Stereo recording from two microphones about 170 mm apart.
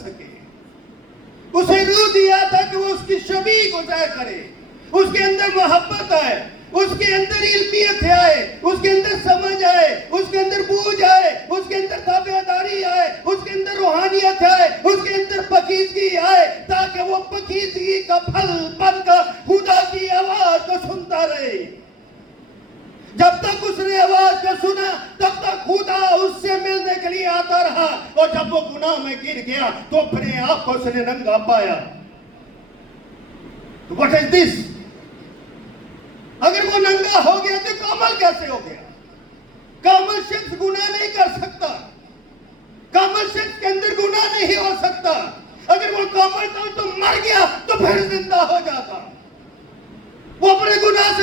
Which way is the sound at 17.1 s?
55° right (ahead or behind).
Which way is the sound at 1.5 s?
55° right (ahead or behind).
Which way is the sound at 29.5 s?
55° right (ahead or behind).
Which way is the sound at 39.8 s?
55° right (ahead or behind).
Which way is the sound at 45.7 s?
55° right (ahead or behind).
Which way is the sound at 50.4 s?
55° right (ahead or behind).